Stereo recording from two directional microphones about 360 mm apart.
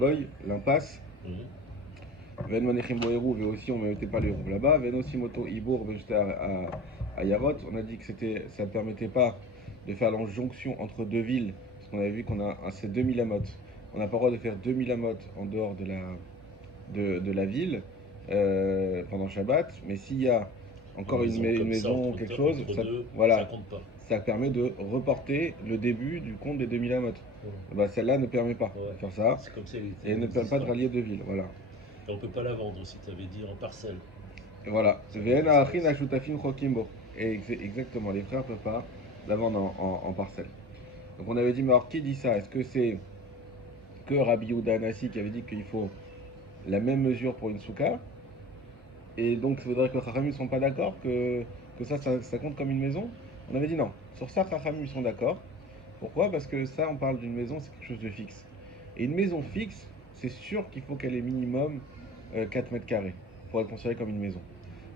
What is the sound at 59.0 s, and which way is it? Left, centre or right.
Speech, centre.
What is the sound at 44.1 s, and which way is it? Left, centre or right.
Speech, centre.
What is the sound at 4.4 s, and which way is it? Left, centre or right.
Speech, right.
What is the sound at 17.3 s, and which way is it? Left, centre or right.
Speech, centre.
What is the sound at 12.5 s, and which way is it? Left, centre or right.
Speech, centre.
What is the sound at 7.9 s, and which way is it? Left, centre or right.
Speech, centre.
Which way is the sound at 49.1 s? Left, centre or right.
Centre.